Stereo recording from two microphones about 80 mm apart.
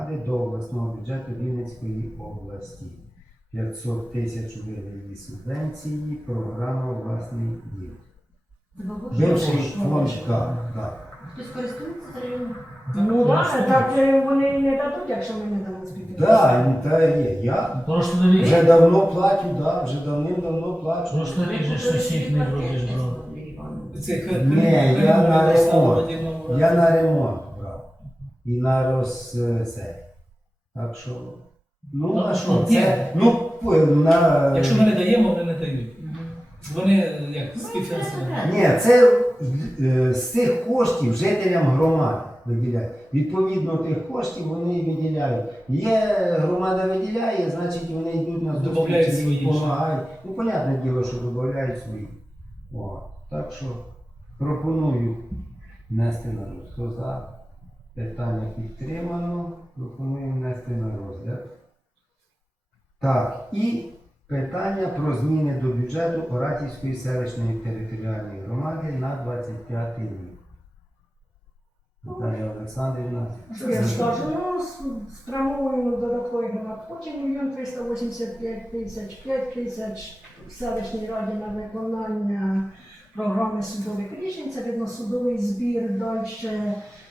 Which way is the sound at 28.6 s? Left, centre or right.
Centre.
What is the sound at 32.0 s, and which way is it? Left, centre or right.
Speech, centre.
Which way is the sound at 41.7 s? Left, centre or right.
Centre.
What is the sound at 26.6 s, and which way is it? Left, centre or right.
Speech, centre.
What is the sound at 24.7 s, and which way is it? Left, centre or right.
Speech, centre.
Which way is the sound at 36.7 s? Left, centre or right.
Centre.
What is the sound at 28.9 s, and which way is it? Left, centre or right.
Speech, centre.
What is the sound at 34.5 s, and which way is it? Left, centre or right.
Speech, centre.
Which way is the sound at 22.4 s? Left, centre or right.
Centre.